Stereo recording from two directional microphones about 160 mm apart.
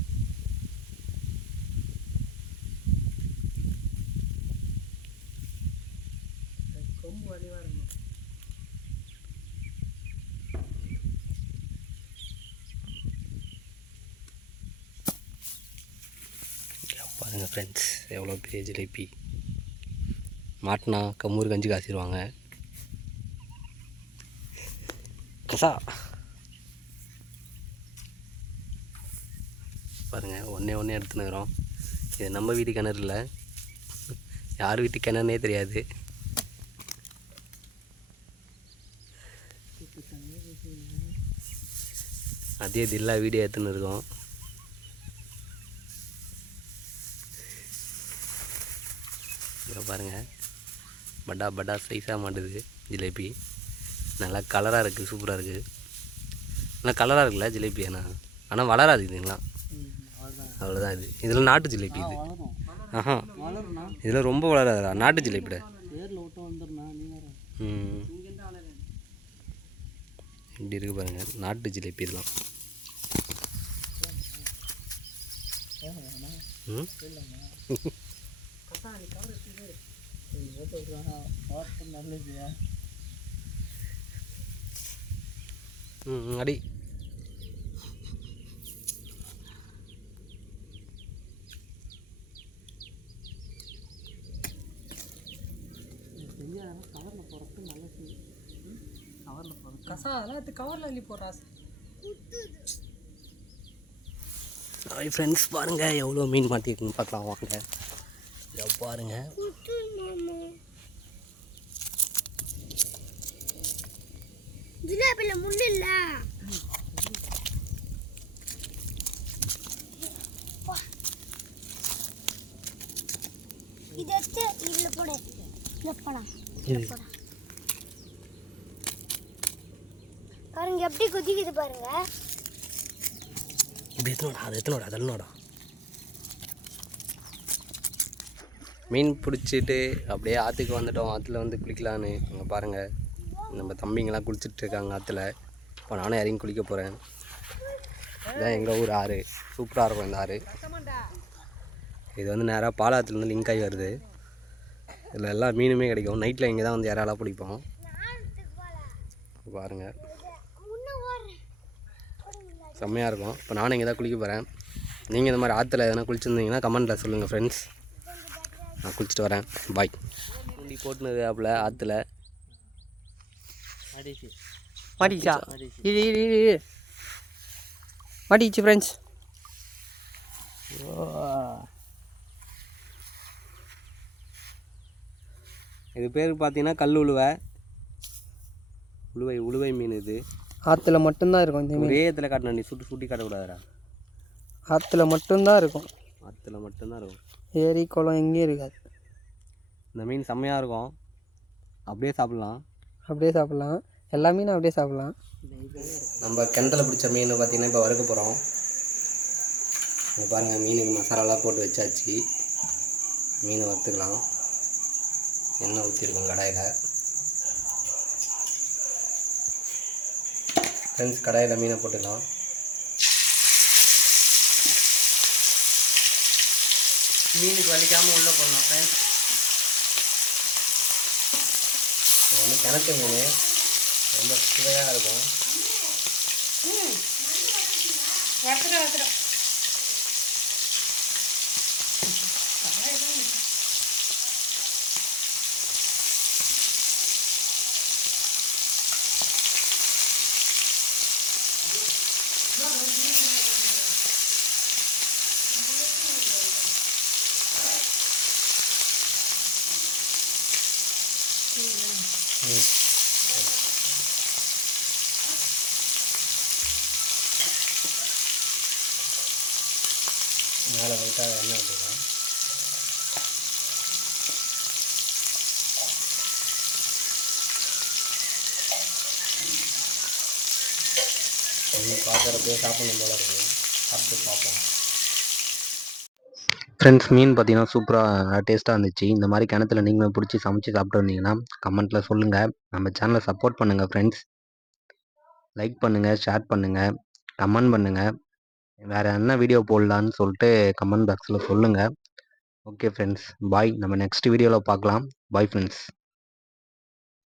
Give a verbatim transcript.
கொம்பு வலி வரணும். பாருங்கள் ஃப்ரெண்ட்ஸ், எவ்வளோ பெரிய ஜிலேபி. மாட்டினா கம்மூர் கஞ்சி காசிடுவாங்க. கசா பாருங்கள், ஒன்றே ஒன்றே எடுத்துனுக்குறோம். இது நம்ம வீட்டு கிணறு இல்லை, யார் வீட்டு கிணறுனே தெரியாது. அதே தில்லா வீடியோ எடுத்துன்னு இருக்கோம். இங்கே பாருங்கள், பட்டா பட்டா சைஸாக மாட்டுது ஜிலேபி. நல்லா கலராக இருக்குது, சூப்பராக இருக்குது. நல்லா கலராக இருக்குல்ல ஜிலேபி. ஆனால் ஆனால் வளராது இதுங்களாம், அவ்வளோதான். இது இதில் நாட்டு ஜிலேபி இது. ஆஹா, இதில் ரொம்ப வளராதா நாட்டு ஜிலேபிட. ம், இப்படி இருக்குது பாருங்கள், நாட்டு ஜிலேபி இதெல்லாம். ம் ம் அடி ஹாய் ஃப்ரெண்ட்ஸ், பாருங்கள் எவ்வளோ மீன் மாட்டிருக்குன்னு பார்க்கலாம் வாங்க. இதை பாருங்கள், ஜிலேபில முள்ளு இல்ல. இது எடுத்து இதுல போடு. இத போடா, இத போடா. பாருங்க எப்படி குதிக்குது பாருங்க. இது எத்தனோடா, அது எத்தனோடா, அதெல்லோடா. மீன் பிடிச்சிட்டு அப்படியே ஆற்றுக்கு வந்துட்டோம். ஆற்றுல வந்து குளிக்கலான்னு அங்கே பாருங்கள், நம்ம தம்பிங்கெல்லாம் குளிச்சுட்டு இருக்காங்க ஆற்றுல. இப்போ நானும் இறங்கி குளிக்க போகிறேன். இதுதான் எங்கள் ஊர் ஆறு, சூப்பராக இருக்கும் இந்த ஆறு. இது வந்து நேராக பாலாத்துலேருந்து லிங்க் ஆகி வருது. இதில் எல்லா மீனுமே கிடைக்கும். நைட்டில் இங்கே தான் வந்து இறாலாம் பிடிப்போம். பாருங்கள், செம்மையாக இருக்கும். இப்போ நானும் இங்கே தான் குளிக்க போகிறேன். நீங்கள் இந்த மாதிரி ஆற்றுல எதனா குளிச்சுருந்தீங்கன்னா கமெண்ட்டில் சொல்லுங்கள் ஃப்ரெண்ட்ஸ். நான் குளிச்சுட்டு வரேன். பாய். தூண்டி போட்டுனது ஆப்பில் ஆற்றுல மாட்டிச்சா? இரு இரு இரு இரு மாட்டிச்சு ஃப்ரெண்ட்ஸ். இது பேர் பார்த்தீங்கன்னா கல் உழுவை. உழுவை உழுவை மீன் இது. ஆற்றுல மட்டும்தான் இருக்கும் இந்த மீன். ஒரே இடத்துல காட்டணும், நீ சுட்டு சுட்டி காட்டக்கூடாதுடா. ஆற்றுல மட்டும்தான் இருக்கும். ஆற்றுல மட்டும்தான் இருக்கும். ஏரி குளம் எங்கேயும் இருக்காது. இந்த மீன் செம்மையாக இருக்கும். அப்படியே சாப்பிட்லாம். அப்படியே சாப்பிட்லாம். எல்லா மீனும் அப்படியே சாப்பிட்லாம். நம்ம கிணத்துல பிடிச்ச மீன் பார்த்திங்கன்னா இப்போ வறுக்க போகிறோம். இங்கே பாருங்கள், மீனுக்கு மசாலாலாம் போட்டு வச்சாச்சு. மீனை வறுத்துக்கலாம். எண்ணெய் ஊற்றிருக்கோம் கடாயில். ஃப்ரெண்ட்ஸ், கடாயில் மீனை போட்டுக்கலாம். மீனுக்கு வலிக்காமல் உள்ளே போடலாம் ஃப்ரெண்ட்ஸ். இது வந்து கிணத்து மீன், ரொம்ப சுவையாக இருக்கும். வறுத்துறோம் வறுத்துறோம் மேலே வைத்தா எண்ணெய் ஊற்றிக்கலாம். பார்க்குறப்பே சாப்பிடணும் போல இருக்குது. சாப்பிட்டு பார்ப்போம். ஃப்ரெண்ட்ஸ், மீன் பார்த்தீங்கன்னா சூப்பராக டேஸ்ட்டாக இருந்துச்சு. இந்த மாதிரி கிணத்துல நீங்களும் பிடிச்சி சமைச்சு சாப்பிட்டு வந்தீங்கன்னா கமெண்ட்டில் சொல்லுங்கள். நம்ம சேனலை சப்போர்ட் பண்ணுங்கள் ஃப்ரெண்ட்ஸ். லைக் பண்ணுங்கள், ஷேர் பண்ணுங்கள், கமெண்ட் பண்ணுங்கள். வேறு என்ன வீடியோ போடலான்னு சொல்லிட்டு கமெண்ட் பாக்ஸில் சொல்லுங்கள். ஓகே ஃப்ரெண்ட்ஸ், பாய். நம்ம நெக்ஸ்ட் வீடியோவில் பார்க்கலாம். Bye friends.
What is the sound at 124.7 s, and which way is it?
Speech, 55° left (ahead or behind).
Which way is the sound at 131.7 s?
20° left (ahead or behind).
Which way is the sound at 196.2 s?
20° left (ahead or behind).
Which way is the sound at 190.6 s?
25° left (ahead or behind).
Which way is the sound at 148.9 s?
5° left (ahead or behind).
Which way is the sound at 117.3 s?
45° left (ahead or behind).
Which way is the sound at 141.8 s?
Centre (ahead or behind).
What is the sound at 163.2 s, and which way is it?
Speech, 20° right (ahead or behind).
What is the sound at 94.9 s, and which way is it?
Bird flight, 65° left (ahead or behind).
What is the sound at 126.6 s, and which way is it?
Speech, 15° right (ahead or behind).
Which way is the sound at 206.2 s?
20° right (ahead or behind).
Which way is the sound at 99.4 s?
35° left (ahead or behind).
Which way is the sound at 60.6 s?
15° left (ahead or behind).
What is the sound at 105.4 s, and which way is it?
Speech, 5° left (ahead or behind).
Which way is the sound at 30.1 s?
10° right (ahead or behind).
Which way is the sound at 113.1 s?
25° left (ahead or behind).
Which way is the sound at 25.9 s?
20° left (ahead or behind).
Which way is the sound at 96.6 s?
60° right (ahead or behind).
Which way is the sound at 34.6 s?
Centre (ahead or behind).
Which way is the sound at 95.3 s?
65° left (ahead or behind).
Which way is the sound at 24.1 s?
40° left (ahead or behind).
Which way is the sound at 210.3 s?
30° right (ahead or behind).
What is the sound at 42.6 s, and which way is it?
Speech, 10° right (ahead or behind).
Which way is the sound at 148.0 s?
10° right (ahead or behind).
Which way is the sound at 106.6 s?
25° left (ahead or behind).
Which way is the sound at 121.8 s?
20° left (ahead or behind).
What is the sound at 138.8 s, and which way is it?
Speech, centre (ahead or behind).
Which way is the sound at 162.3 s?
Centre (ahead or behind).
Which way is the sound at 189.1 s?
15° left (ahead or behind).